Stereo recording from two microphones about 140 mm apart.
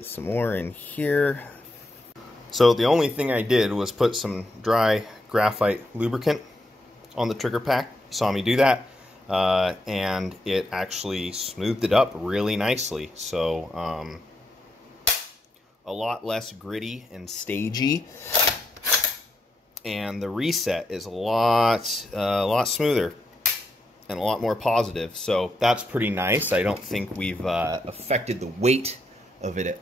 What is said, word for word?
Some more in here. So the only thing I did was put some dry graphite lubricant on the trigger pack. You saw me do that, uh, and it actually smoothed it up really nicely. So um, a lot less gritty and stagey, and the reset is a lot, uh, a lot smoother and a lot more positive. So that's pretty nice. I don't think we've uh, affected the weight of it at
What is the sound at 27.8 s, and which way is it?
Speech, 50° right (ahead or behind).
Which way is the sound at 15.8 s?
Centre (ahead or behind).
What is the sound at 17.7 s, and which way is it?
Speech, 30° left (ahead or behind).